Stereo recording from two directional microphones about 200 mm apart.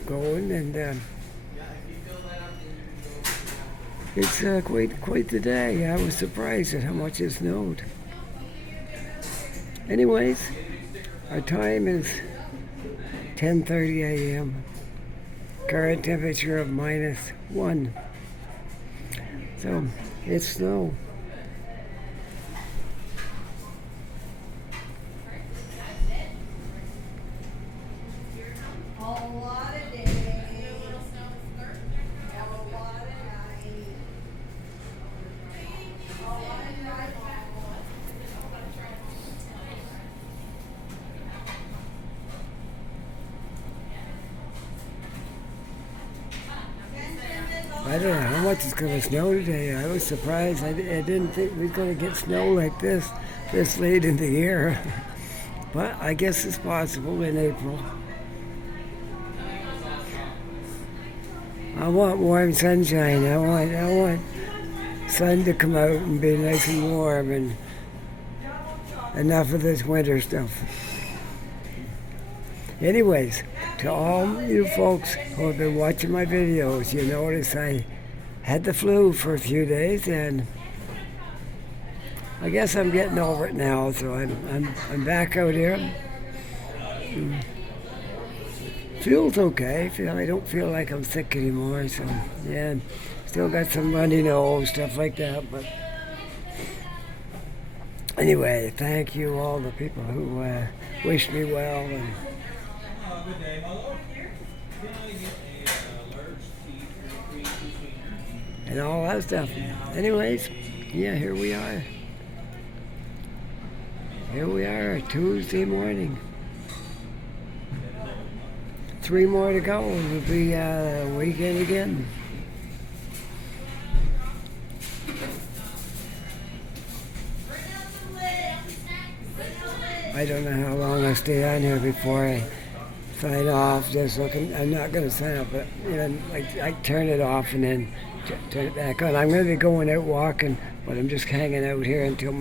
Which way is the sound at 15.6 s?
5° left (ahead or behind).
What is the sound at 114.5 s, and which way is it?
Speech, 5° left (ahead or behind).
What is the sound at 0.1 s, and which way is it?
Speech, 5° left (ahead or behind).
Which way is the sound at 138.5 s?
5° right (ahead or behind).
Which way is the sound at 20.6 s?
10° right (ahead or behind).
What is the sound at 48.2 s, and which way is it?
Speech, 10° left (ahead or behind).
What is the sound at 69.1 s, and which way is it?
Speech, 15° left (ahead or behind).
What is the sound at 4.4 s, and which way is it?
Speech, 10° left (ahead or behind).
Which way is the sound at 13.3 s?
10° left (ahead or behind).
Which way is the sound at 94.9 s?
10° right (ahead or behind).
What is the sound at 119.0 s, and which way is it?
Speech, 10° right (ahead or behind).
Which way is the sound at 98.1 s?
10° left (ahead or behind).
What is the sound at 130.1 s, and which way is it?
Speech, 5° left (ahead or behind).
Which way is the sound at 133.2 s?
15° left (ahead or behind).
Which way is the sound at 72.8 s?
10° left (ahead or behind).